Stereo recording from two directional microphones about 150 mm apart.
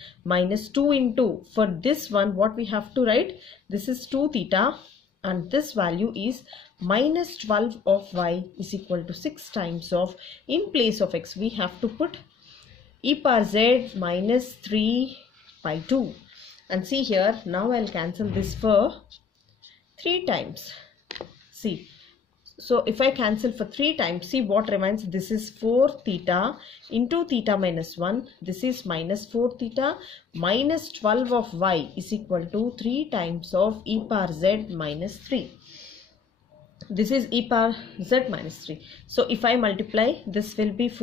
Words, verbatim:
minus two into, for this one what we have to write, this is two theta and this value is minus twelve of y is equal to six times of, in place of x we have to put e power z minus three by two. And see here, now I'll cancel this for three times. See, so if I cancel for three times, see what remains, this is four theta into theta minus one, this is minus four theta minus twelve of y is equal to three times of e power z minus three. This is e power z minus three. So if I multiply, this will be four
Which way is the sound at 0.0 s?
35° right (ahead or behind).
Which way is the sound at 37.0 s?
35° right (ahead or behind).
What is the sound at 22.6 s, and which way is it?
Speech, 40° right (ahead or behind).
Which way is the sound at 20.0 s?
40° right (ahead or behind).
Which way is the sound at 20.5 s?
40° right (ahead or behind).